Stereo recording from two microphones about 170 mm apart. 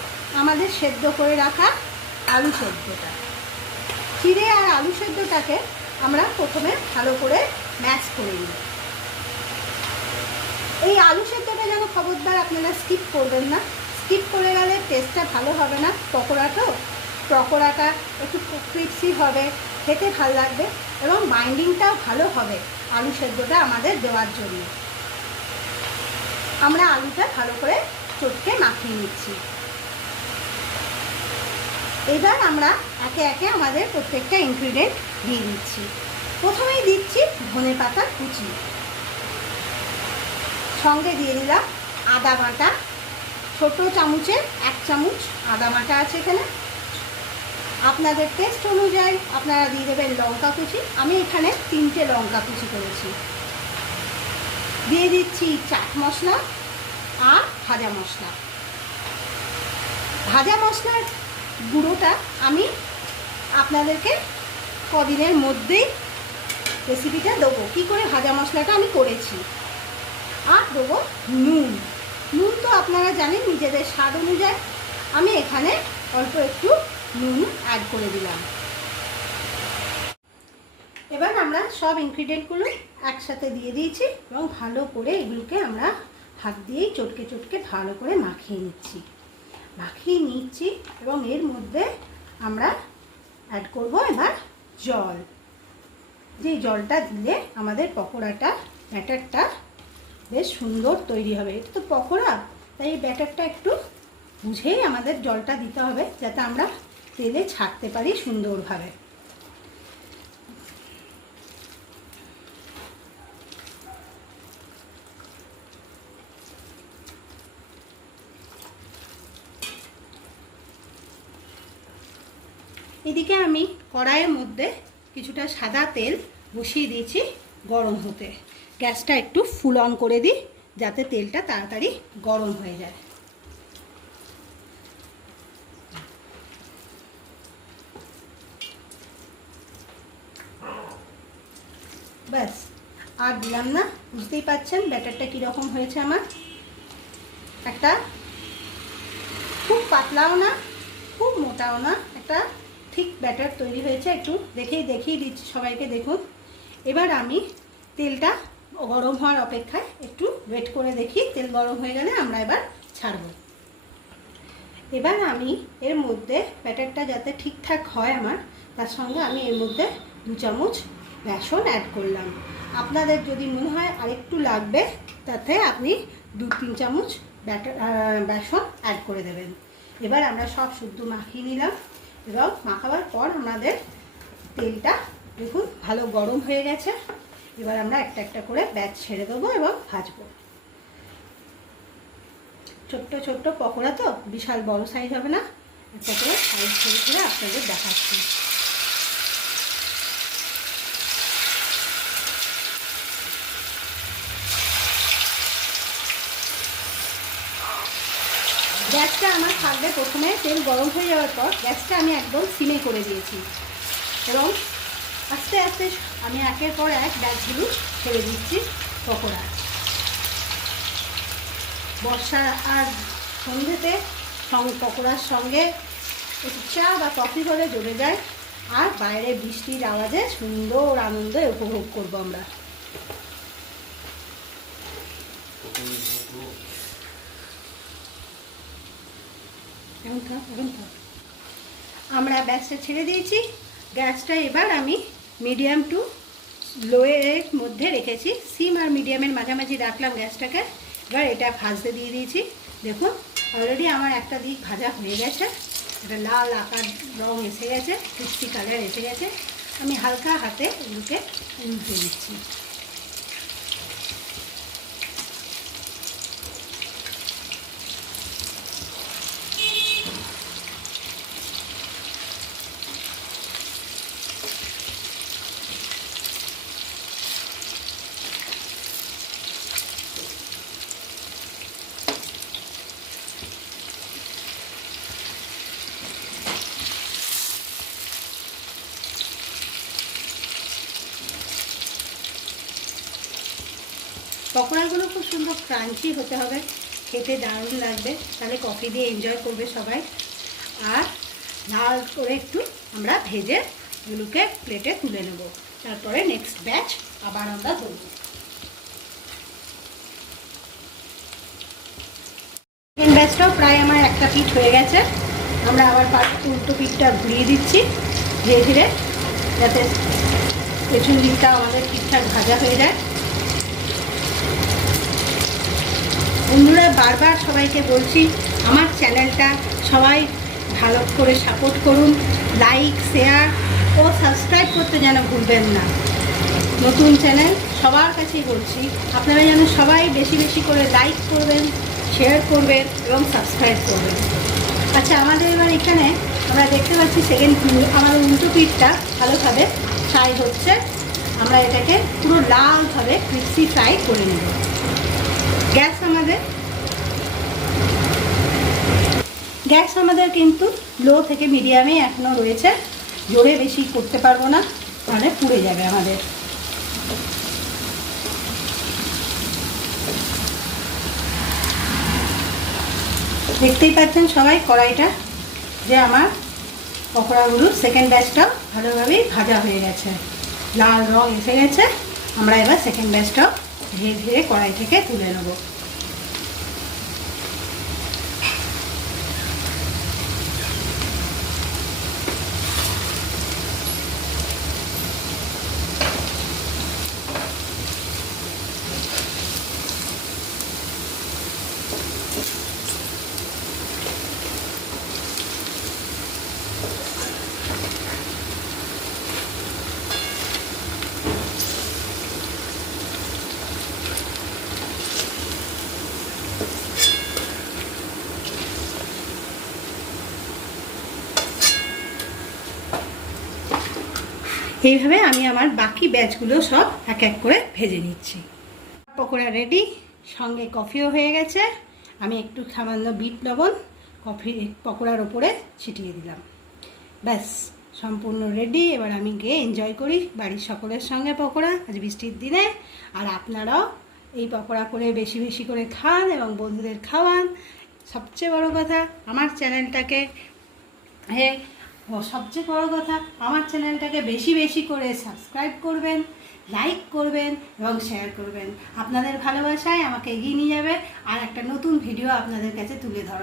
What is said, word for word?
আমাদের সেদ্ধ করে রাখা আলু সেদ্ধটা। চিড়ে আর আলু সেদ্ধটাকে আমরা প্রথমে ভালো করে ম্যাশ করে নিই। এই আলু সেদ্ধটা যেন খবরদার আপনারা স্কিপ করবেন না, স্কিপ করে গেলে টেস্টটা ভালো হবে না। পকোড়া তো, পকোড়াটা একটু ক্রিস্পি হবে, খেতে ভালো লাগবে এবং বাইন্ডিংটাও ভালো হবে আলু সেদ্ধটা আমাদের দেওয়ার জন্য। আমরা আলুটা ভালো করে চটকে মাখিয়ে নিচ্ছি। এবার আমরা একে একে আমাদের প্রত্যেকটা ইনগ্রিডিয়েন্ট দিয়ে দিচ্ছি। প্রথমেই দিচ্ছি ধনে পাতা কুচি, সঙ্গে দিয়ে দিলাম আদা বাটা, ছোট চামচে এক চামচ আদা বাটা আছে এখানে। আপনাদের টেস্ট অনুযায়ী আপনারা দিয়ে দেবেন লঙ্কা কুচি, আমি এখানে তিনটে লঙ্কা কুচি করেছি। দিয়ে দিচ্ছি চাট মশলা আর ভাজা মশলা। ভাজা মশলার গুঁড়োটা আমি আপনাদেরকে কদিনের মধ্যেই রেসিপিটা দেবো, কী করে ভাজা মশলাটা আমি করেছি। আর দেবো নুন। নুন তো আপনারা জানেন নিজেদের স্বাদ অনুযায়ী, আমি এখানে অল্প একটু নুন অ্যাড করে দিলাম। এবার আমরা সব ইনগ্রিডিয়েন্টগুলো একসাথে দিয়ে দিয়েছি এবং ভালো করে এগুলোকে আমরা হাত দিয়েই চটকে চটকে ভালো করে মাখিয়ে নিচ্ছি মাখিয়ে নিচ্ছি এবং এর মধ্যে আমরা অ্যাড করব এবার জল। যে জলটা দিলে আমাদের পকোড়াটা ব্যাটারটা বেশ সুন্দর তৈরি হবে। এটা তো পকোড়া, তাই এই ব্যাটারটা একটু বুঝেই আমাদের জলটা দিতে হবে, যাতে আমরা তেলে ছাড়তে পারি সুন্দরভাবে। এদিকে আমি কড়াইয়ের মধ্যে কিছুটা সাদা তেল বসিয়ে দিয়েছি গরম হতে। গ্যাসটা একটু ফুল অন করে দিই যাতে তেলটা তাড়াতাড়ি গরম হয়ে যায়। ব্যাস, আর দিলাম না। বুঝতেই পাচ্ছেন ব্যাটারটা কীরকম হয়েছে আমার। একটা খুব পাতলাও না, খুব মোটাও না, একটা ঠিক ব্যাটার তৈরি হয়েছে। একটু দেখেই দেখিয়ে দিচ্ছি সবাইকে, দেখুন। এবার আমি তেলটা গরম হওয়ার অপেক্ষায় একটু ওয়েট করে দেখি। তেল গরম হয়ে গেলে আমরা এবার ছাড়ব। এবার আমি এর মধ্যে ব্যাটারটা যাতে ঠিকঠাক হয় আমার, তার সঙ্গে আমি এর মধ্যে দু চামচ বেসন অ্যাড করলাম। আপনাদের যদি মনে হয় আরেকটু লাগবে, তাতে আপনি দু তিন চামচ ব্যাটার বেসন অ্যাড করে দেবেন। এবার আমরা সব শুদ্ধ মাখিয়ে নিলাম এবং মাখাবার পর আমাদের তেলটা দেখুন ভালো গরম হয়ে গেছে। এবার আমরা একটা একটা করে ব্যাচ ছেড়ে দেবো এবং ভাজবো। ছোট্ট ছোট্ট পকোড়া তো, বিশাল বড় সাইজ হবে না, একটা করে সাইজ ছেড়ে ছেড়ে আপনাদের দেখাচ্ছি। গ্যাসটা আমার থাকবে প্রথমে তেল গরম হয়ে যাওয়ার পর গ্যাসটা আমি একদম সিমে করে দিয়েছি এবং আস্তে আস্তে আমি একের পর এক ব্যাচগুলো ছেড়ে দিচ্ছি পকোড়া। বর্ষা আর সন্ধ্যেতে পকোড়ার সঙ্গে একটু চা বা কফি হলে জমে যায়, আর বাইরে বৃষ্টির আওয়াজে সুন্দর আনন্দে উপভোগ করবো আমরা। এখন থাক এখন থাক আমরা গ্যাসটা ছেড়ে দিয়েছি। গ্যাসটা এবার আমি মিডিয়াম টু লোয়ের মধ্যে রেখেছি, সিম আর মিডিয়ামের মাঝামাঝি রাখলাম গ্যাসটাকে। এবার এটা ভাজতে দিয়ে দিয়েছি। দেখুন অলরেডি আমার একটা দিক ভাজা হয়ে গেছে, এটা লাল আকার রং এসে গেছে, ক্রিস্পি কালার এসে গেছে। আমি হালকা হাতে এগুলোকে উল্টে দিচ্ছি। পকোড়াগুলো খুব সুন্দর ক্রাঞ্চি হতে হবে, খেতে দারুণ লাগবে, তাহলে কফি দিয়ে এনজয় করবে সবাই। আর লাল করে একটু আমরা ভেজে এগুলোকে প্লেটে তুলে নেব, তারপরে নেক্সট ব্যাচ আবার আমরা ধরব। সেকেন্ড ব্যাচটাও প্রায় আমার একটা পিঠ হয়ে গেছে। আমরা আবার উল্টো পিঠটা ঘুরিয়ে দিচ্ছি ধীরে ধীরে, যাতে পেছন দিকটা আমাদের ঠিকঠাক ভাজা হয়ে যায়। বন্ধুরা বারবার সবাইকে বলছি, আমার চ্যানেলটা সবাই ভালো করে সাপোর্ট করুন, লাইক শেয়ার ও সাবস্ক্রাইব করতে যেন ভুলবেন না। নতুন চ্যানেল সবার কাছেই বলছি, আপনারা যেন সবাই বেশি বেশি করে লাইক করবেন, শেয়ার করবেন এবং সাবস্ক্রাইব করবেন। আচ্ছা, আমাদের এবার এখানে আমরা দেখতে পাচ্ছি সেকেন্ড আমাদের উল্টো পিঠটা ভালোভাবে ফ্রাই হচ্ছে। আমরা এটাকে পুরো লালভাবে ক্রিস্পি ফ্রাই করে নেব। গ্যাস আমাদের গ্যাস আমাদের কিন্তু লো থেকে মিডিয়ামে এখনও রয়েছে, জোরে বেশি করতে পারবো না, তাহলে পুড়ে যাবে আমাদের। দেখতেই পাচ্ছেন সবাই কড়াইটা যে আমার পকোড়াগুলো সেকেন্ড ব্যাচটাও ভালোভাবেই ভাজা হয়ে গেছে, লাল রং এসে গেছে। আমরা এবার সেকেন্ড ব্যাচটাও ধীরে ধীরে কড়াই থেকে তুলে নেব। এইভাবে আমি আমার বাকি ব্যাচগুলো সব এক এক করে ভেজে নিচ্ছি। পকোড়া রেডি, সঙ্গে কফিও হয়ে গেছে। আমি একটু সামান্য বিট লবণ কফি পকোড়ার ওপরে ছিটিয়ে দিলাম, ব্যাস সম্পূর্ণ রেডি। এবার আমি গিয়ে এনজয় করি বাড়ির সকলের সঙ্গে পকোড়া আজ বৃষ্টির দিনে। আর আপনারাও এই পকোড়া করে বেশি বেশি করে খান এবং বন্ধুদের খাওয়ান। সবচেয়ে বড় কথা আমার চ্যানেলটাকে হ্যাঁ সবচেয়ে বড় কথা আমার চ্যানেলটাকে বেশি বেশি করে সাবস্ক্রাইব করবেন, লাইক করবেন এবং শেয়ার করবেন। আপনাদের ভালোবাসায় আমাকে এগিয়ে নিয়ে যাবে আর একটা নতুন ভিডিও আপনাদের কাছে তুলে ধরা।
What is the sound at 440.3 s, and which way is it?
Speech, 80° left.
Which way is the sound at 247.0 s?
65° left (ahead or behind).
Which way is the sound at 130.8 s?
90° left.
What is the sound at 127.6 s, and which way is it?
A woman's voice, 75° left (ahead or behind).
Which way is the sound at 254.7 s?
90° left.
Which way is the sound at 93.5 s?
50° left (ahead or behind).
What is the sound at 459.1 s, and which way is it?
A woman's voice, 45° left (ahead or behind).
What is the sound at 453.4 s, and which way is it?
A woman's voice, 40° left (ahead or behind).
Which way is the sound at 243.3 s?
85° left.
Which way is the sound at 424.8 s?
80° left.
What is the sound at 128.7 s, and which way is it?
A woman's voice, 60° left (ahead or behind).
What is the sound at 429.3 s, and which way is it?
A woman's voice, 70° left (ahead or behind).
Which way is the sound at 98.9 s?
70° left (ahead or behind).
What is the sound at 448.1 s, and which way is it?
A woman's voice, 60° left (ahead or behind).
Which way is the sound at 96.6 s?
60° left (ahead or behind).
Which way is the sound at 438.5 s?
80° left.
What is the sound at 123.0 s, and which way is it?
A woman's voice, 70° left (ahead or behind).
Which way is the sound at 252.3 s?
85° left.